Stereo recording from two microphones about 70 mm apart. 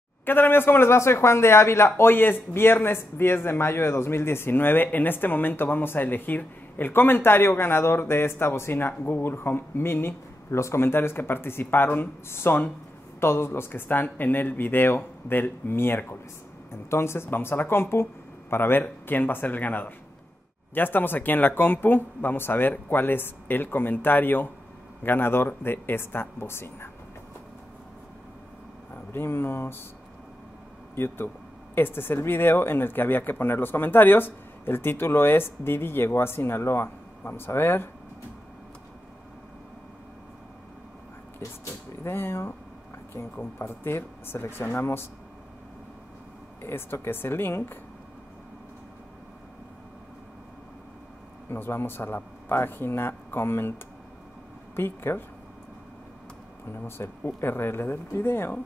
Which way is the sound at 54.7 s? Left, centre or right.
Left.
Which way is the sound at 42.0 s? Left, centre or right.
Left.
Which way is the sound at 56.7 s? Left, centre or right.
Left.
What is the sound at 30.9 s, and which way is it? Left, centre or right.
Speech, left.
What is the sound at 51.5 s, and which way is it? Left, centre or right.
Speech, left.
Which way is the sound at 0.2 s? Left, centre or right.
Left.